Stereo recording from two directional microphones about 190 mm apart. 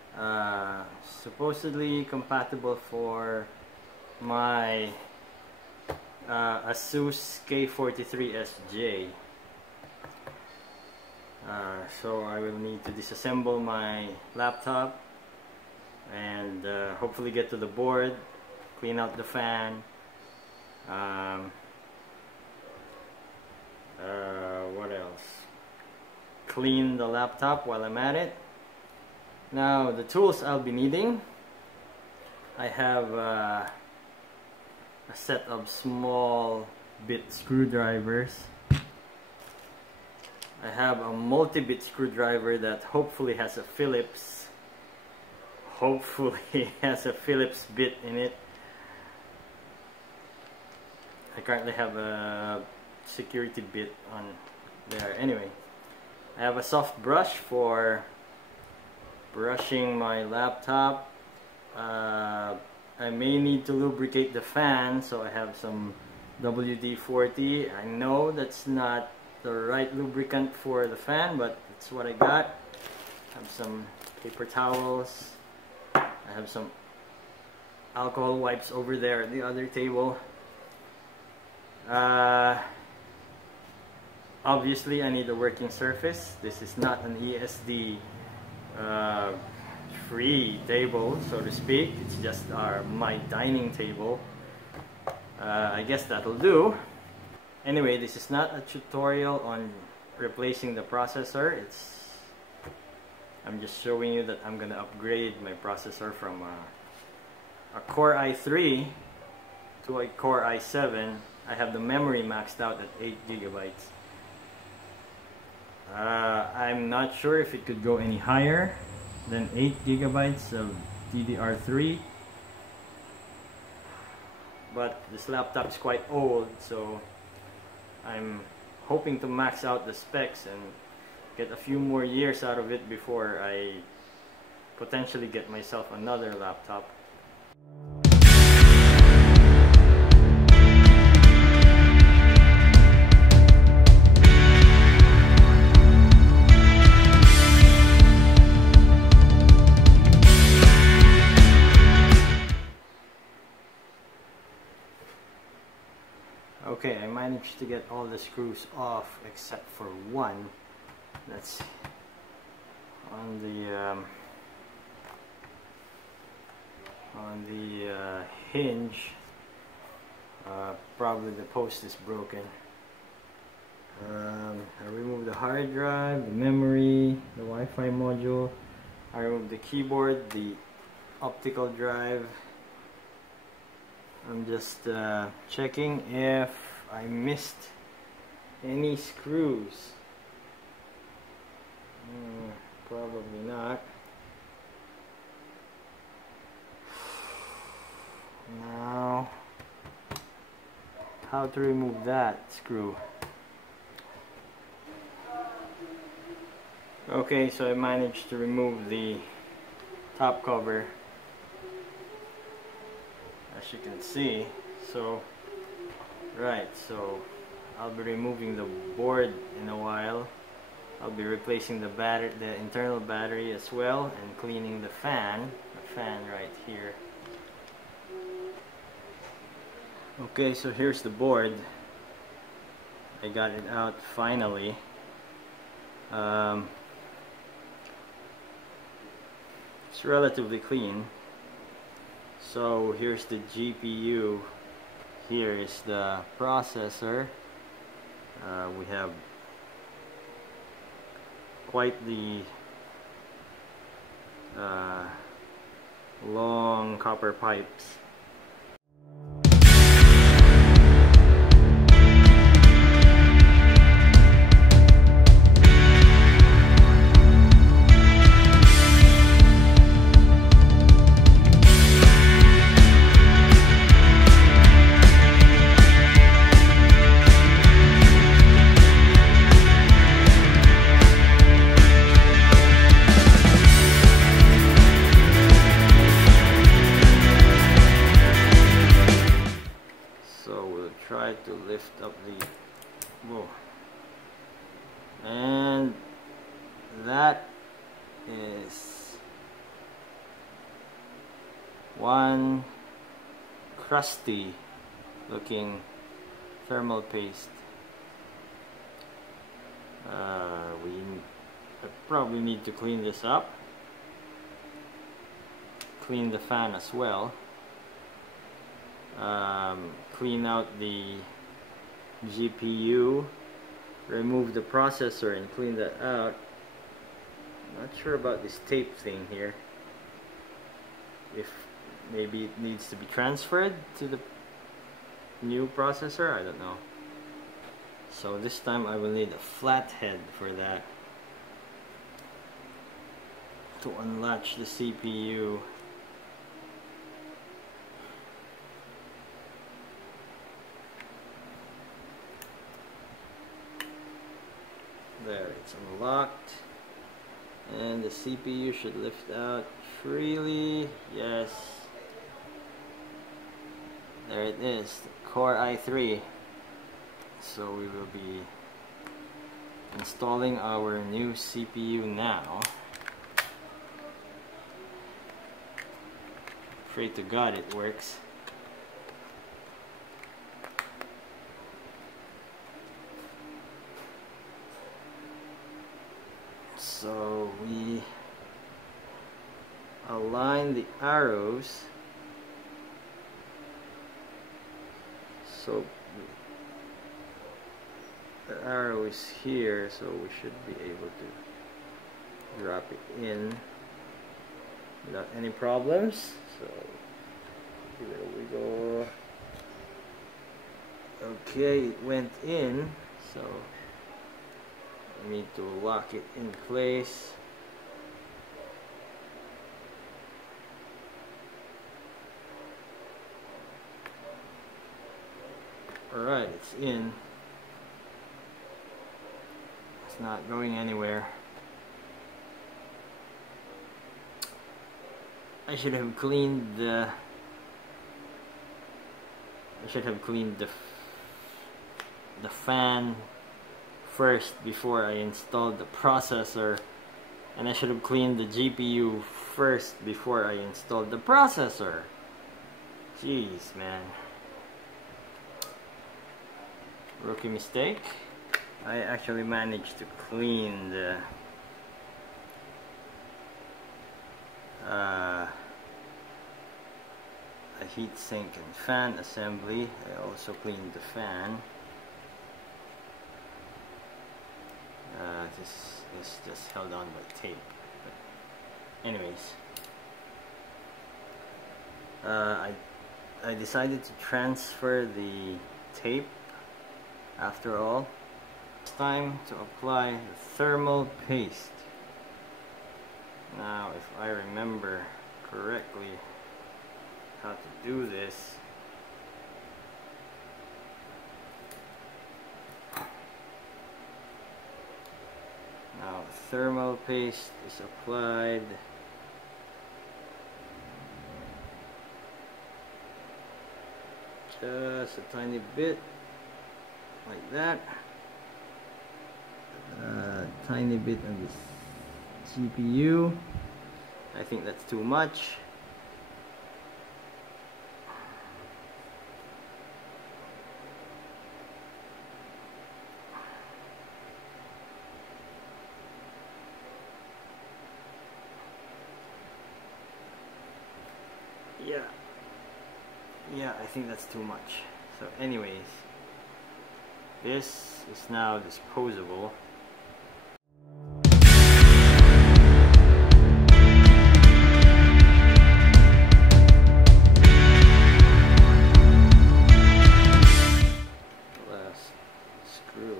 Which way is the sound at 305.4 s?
25° right (ahead or behind).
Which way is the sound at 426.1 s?
25° right (ahead or behind).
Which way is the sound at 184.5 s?
15° right (ahead or behind).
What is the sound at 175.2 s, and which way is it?
Speech, 20° right (ahead or behind).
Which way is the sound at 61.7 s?
20° right (ahead or behind).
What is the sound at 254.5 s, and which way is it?
Speech, 20° right (ahead or behind).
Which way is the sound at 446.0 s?
30° right (ahead or behind).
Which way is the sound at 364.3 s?
25° right (ahead or behind).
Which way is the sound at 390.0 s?
20° right (ahead or behind).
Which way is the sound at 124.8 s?
15° right (ahead or behind).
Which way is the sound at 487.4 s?
15° right (ahead or behind).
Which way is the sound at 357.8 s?
30° right (ahead or behind).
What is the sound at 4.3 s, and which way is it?
Speech, 15° right (ahead or behind).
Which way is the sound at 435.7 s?
25° right (ahead or behind).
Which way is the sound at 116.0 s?
15° right (ahead or behind).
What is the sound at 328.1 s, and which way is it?
Speech, 15° right (ahead or behind).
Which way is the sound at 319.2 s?
25° right (ahead or behind).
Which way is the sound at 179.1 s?
15° right (ahead or behind).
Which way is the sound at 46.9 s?
15° right (ahead or behind).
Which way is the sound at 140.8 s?
Centre (ahead or behind).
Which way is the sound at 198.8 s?
10° right (ahead or behind).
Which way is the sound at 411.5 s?
15° right (ahead or behind).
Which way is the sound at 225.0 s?
15° right (ahead or behind).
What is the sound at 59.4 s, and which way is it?
Speech, 15° right (ahead or behind).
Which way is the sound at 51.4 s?
15° right (ahead or behind).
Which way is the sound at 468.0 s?
20° right (ahead or behind).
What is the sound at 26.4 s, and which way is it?
Speech, 15° right (ahead or behind).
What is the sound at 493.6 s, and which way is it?
Speech, 20° right (ahead or behind).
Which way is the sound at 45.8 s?
15° right (ahead or behind).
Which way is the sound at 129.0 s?
15° right (ahead or behind).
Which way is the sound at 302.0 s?
25° right (ahead or behind).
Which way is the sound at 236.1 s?
20° right (ahead or behind).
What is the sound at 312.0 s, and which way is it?
Speech, 25° right (ahead or behind).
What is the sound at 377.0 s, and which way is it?
Speech, 35° right (ahead or behind).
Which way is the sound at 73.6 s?
15° right (ahead or behind).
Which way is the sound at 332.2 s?
20° right (ahead or behind).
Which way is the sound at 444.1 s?
25° right (ahead or behind).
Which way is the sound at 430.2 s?
20° right (ahead or behind).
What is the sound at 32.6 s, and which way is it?
Speech, 15° right (ahead or behind).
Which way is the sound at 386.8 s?
25° right (ahead or behind).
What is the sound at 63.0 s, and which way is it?
Speech, 20° right (ahead or behind).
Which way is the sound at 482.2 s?
15° right (ahead or behind).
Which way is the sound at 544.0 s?
10° right (ahead or behind).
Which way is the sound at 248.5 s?
15° right (ahead or behind).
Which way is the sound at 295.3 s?
25° right (ahead or behind).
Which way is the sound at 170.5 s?
15° right (ahead or behind).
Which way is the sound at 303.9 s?
25° right (ahead or behind).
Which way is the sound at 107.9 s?
15° right (ahead or behind).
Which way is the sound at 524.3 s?
20° right (ahead or behind).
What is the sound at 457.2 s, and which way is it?
Speech, 25° right (ahead or behind).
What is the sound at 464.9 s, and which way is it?
Speech, 20° right (ahead or behind).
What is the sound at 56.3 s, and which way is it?
Speech, 15° right (ahead or behind).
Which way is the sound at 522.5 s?
25° right (ahead or behind).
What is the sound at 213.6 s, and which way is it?
Speech, 20° right (ahead or behind).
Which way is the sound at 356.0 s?
30° right (ahead or behind).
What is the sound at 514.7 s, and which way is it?
Speech, 25° right (ahead or behind).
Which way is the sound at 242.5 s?
25° right (ahead or behind).